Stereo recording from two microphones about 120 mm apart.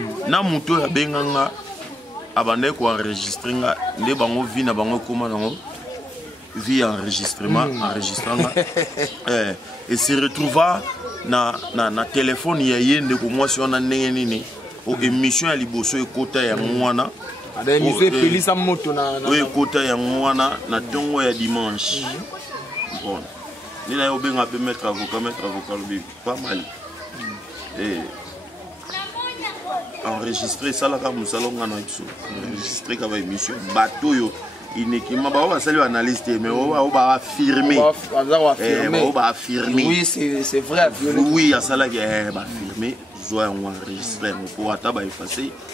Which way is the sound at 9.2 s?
5° left (ahead or behind).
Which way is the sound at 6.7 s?
Centre (ahead or behind).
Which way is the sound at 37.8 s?
5° left (ahead or behind).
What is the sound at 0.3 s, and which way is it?
A man's voice, centre (ahead or behind).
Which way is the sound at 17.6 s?
25° left (ahead or behind).